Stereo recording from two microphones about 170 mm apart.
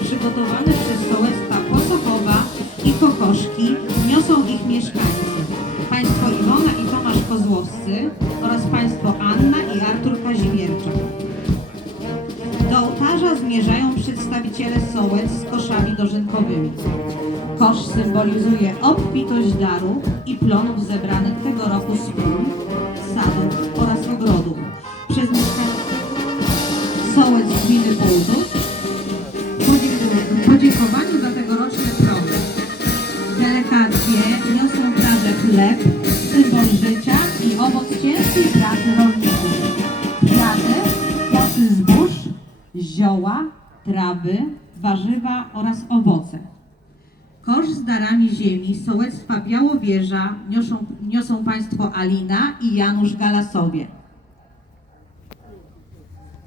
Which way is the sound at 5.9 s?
45° left (ahead or behind).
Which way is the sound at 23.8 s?
45° left (ahead or behind).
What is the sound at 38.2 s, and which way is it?
Music, 55° left (ahead or behind).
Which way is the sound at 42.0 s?
20° left (ahead or behind).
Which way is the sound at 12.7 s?
45° left (ahead or behind).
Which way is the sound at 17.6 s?
35° left (ahead or behind).